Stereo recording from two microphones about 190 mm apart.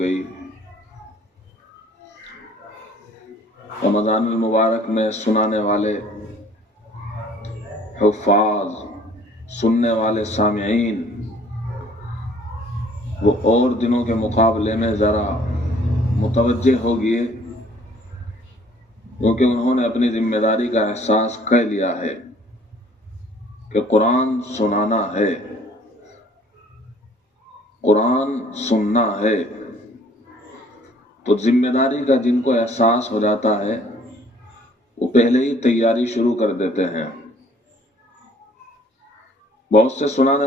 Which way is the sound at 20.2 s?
40° left (ahead or behind).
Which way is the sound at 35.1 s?
35° left (ahead or behind).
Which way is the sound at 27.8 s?
40° left (ahead or behind).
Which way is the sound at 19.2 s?
35° left (ahead or behind).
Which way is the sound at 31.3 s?
35° left (ahead or behind).